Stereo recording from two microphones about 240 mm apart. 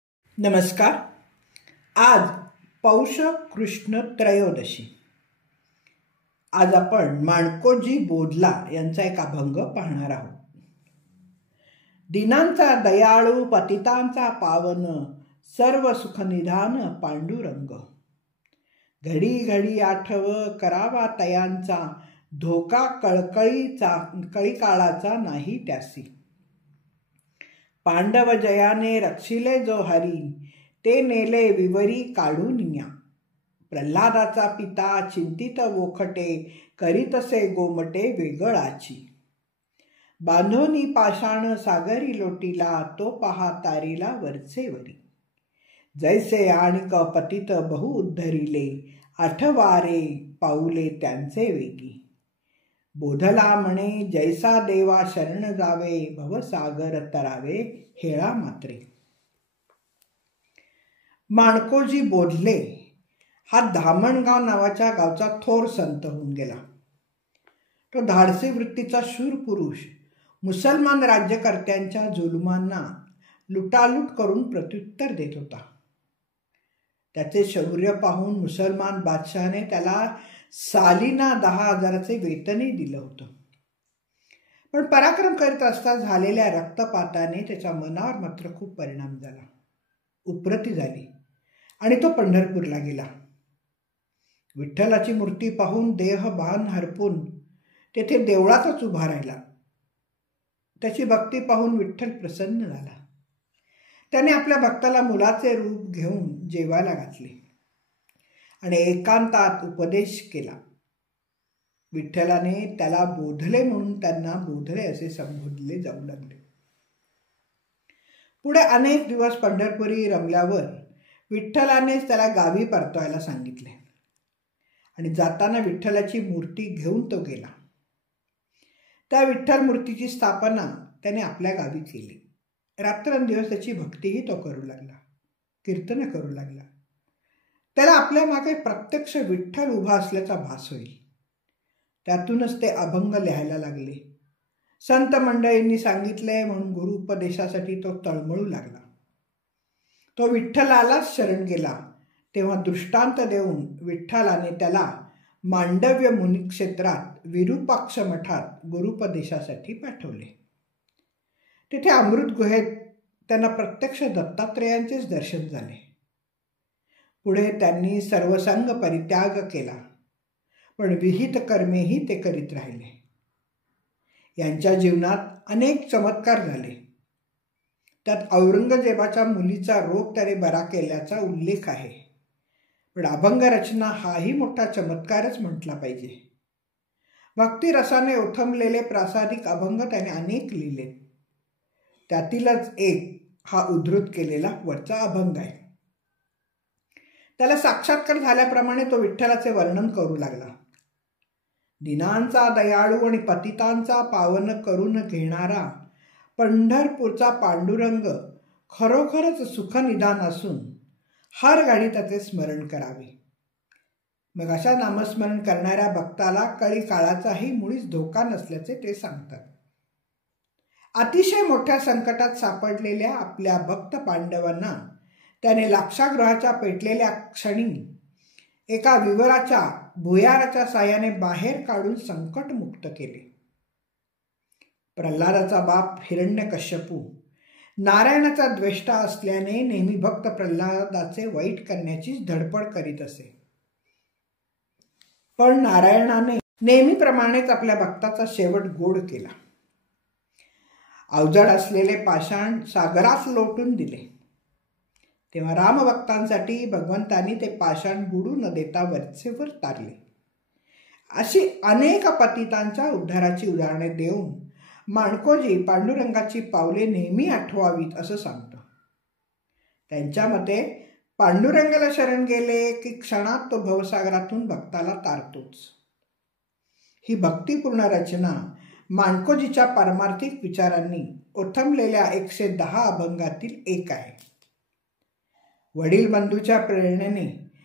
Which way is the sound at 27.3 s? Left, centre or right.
Left.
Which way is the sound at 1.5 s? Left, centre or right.
Left.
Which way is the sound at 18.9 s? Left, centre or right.
Left.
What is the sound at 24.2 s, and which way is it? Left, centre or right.
Speech, left.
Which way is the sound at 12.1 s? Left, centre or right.
Left.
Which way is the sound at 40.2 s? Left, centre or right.
Left.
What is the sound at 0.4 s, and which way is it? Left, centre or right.
Speech, left.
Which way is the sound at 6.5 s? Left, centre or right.
Left.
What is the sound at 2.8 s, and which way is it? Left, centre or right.
Speech, left.